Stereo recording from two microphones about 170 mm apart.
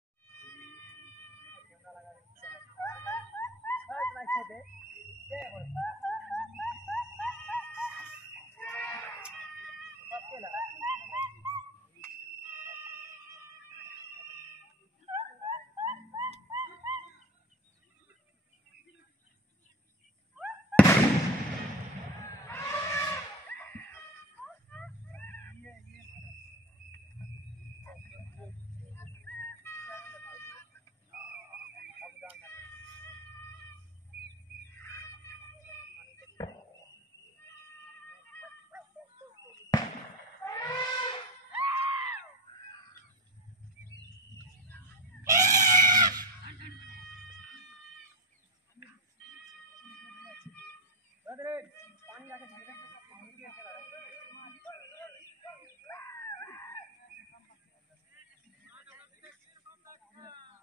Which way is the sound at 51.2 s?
15° right (ahead or behind).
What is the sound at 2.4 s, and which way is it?
Dog, 15° left (ahead or behind).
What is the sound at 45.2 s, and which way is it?
Screaming, 20° right (ahead or behind).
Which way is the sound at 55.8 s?
15° left (ahead or behind).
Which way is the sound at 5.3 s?
5° left (ahead or behind).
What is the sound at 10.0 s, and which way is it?
Dog, 15° right (ahead or behind).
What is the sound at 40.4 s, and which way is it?
Shofar, 20° left (ahead or behind).